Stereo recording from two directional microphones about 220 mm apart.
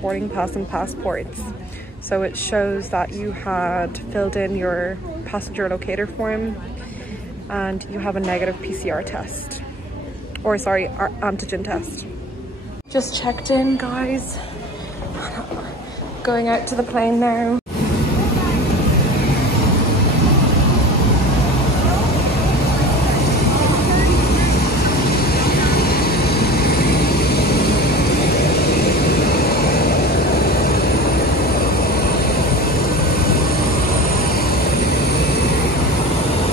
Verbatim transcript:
boarding pass and passports. So it shows that you had filled in your passenger locator form and you have a negative P C R test, or sorry, antigen test. Just checked in, guys. Going out to the plane now.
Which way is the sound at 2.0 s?
5° left (ahead or behind).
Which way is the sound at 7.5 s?
5° left (ahead or behind).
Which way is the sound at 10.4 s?
5° left (ahead or behind).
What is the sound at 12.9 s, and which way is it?
A woman's voice, 15° left (ahead or behind).